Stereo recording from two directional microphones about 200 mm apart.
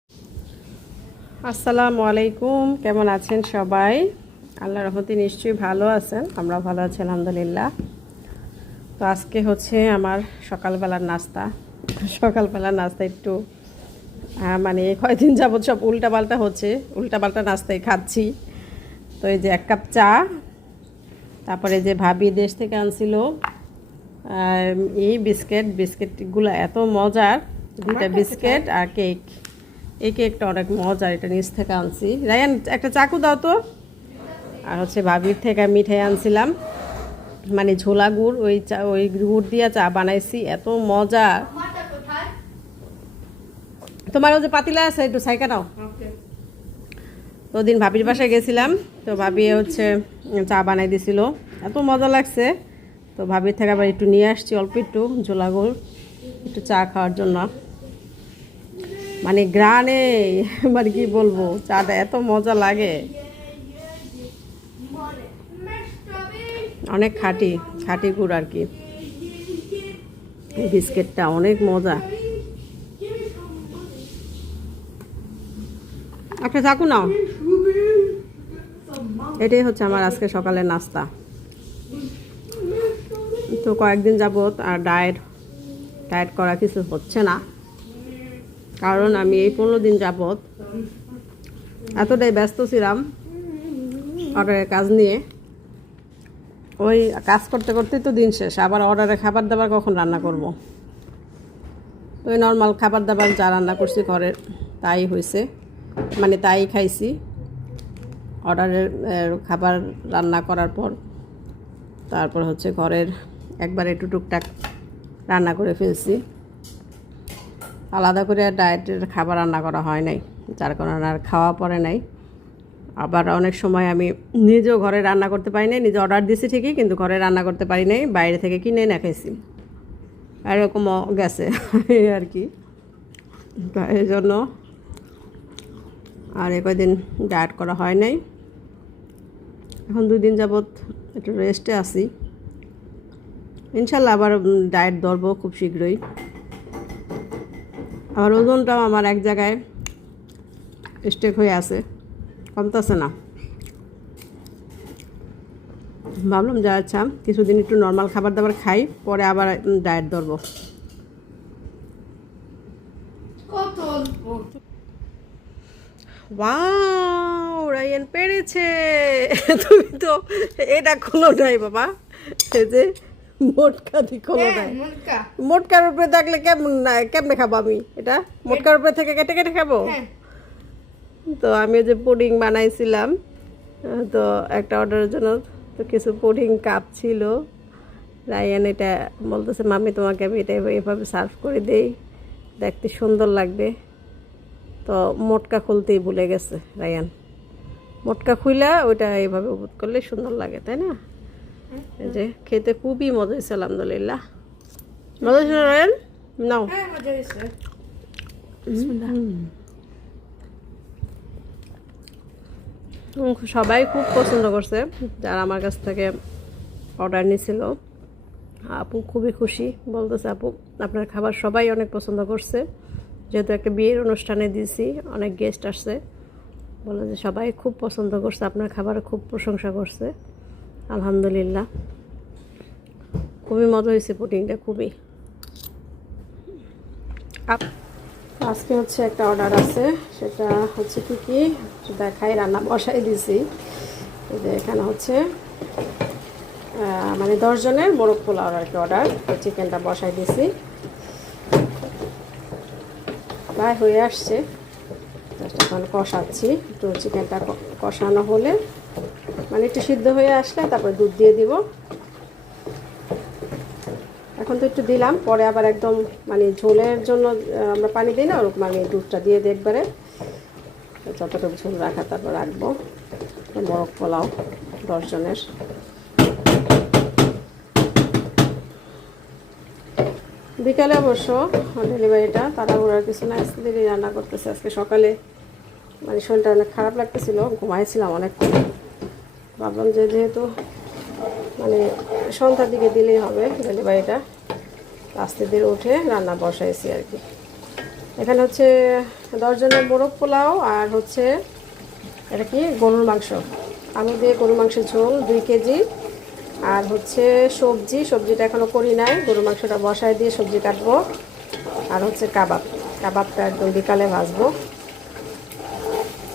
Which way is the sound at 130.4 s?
Centre (ahead or behind).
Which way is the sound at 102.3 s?
20° right (ahead or behind).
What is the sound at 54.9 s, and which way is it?
A woman's voice, 5° left (ahead or behind).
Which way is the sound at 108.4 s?
25° right (ahead or behind).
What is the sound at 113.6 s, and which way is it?
Speech, 10° right (ahead or behind).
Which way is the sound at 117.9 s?
15° right (ahead or behind).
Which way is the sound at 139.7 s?
10° left (ahead or behind).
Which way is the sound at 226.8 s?
5° right (ahead or behind).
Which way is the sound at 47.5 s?
Centre (ahead or behind).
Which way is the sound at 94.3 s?
15° right (ahead or behind).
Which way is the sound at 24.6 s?
5° right (ahead or behind).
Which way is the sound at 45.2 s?
10° left (ahead or behind).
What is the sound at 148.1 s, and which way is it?
A woman's voice, 15° left (ahead or behind).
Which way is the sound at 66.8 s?
Centre (ahead or behind).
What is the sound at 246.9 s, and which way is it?
Speech, 5° right (ahead or behind).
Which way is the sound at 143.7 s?
15° left (ahead or behind).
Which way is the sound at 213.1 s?
5° right (ahead or behind).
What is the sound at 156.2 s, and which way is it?
Speech, 15° left (ahead or behind).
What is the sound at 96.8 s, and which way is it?
Speech, 10° right (ahead or behind).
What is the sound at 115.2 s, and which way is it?
A woman's voice, 10° right (ahead or behind).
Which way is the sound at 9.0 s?
Centre (ahead or behind).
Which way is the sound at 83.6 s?
15° right (ahead or behind).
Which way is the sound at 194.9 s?
10° right (ahead or behind).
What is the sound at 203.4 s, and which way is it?
Speech, centre (ahead or behind).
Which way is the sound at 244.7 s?
Centre (ahead or behind).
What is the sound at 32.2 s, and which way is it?
Speech, 5° left (ahead or behind).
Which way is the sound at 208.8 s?
10° right (ahead or behind).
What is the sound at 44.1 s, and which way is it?
Speech, 5° left (ahead or behind).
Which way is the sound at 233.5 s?
5° right (ahead or behind).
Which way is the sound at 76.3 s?
Centre (ahead or behind).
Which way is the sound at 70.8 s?
10° right (ahead or behind).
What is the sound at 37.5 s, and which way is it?
Speech, centre (ahead or behind).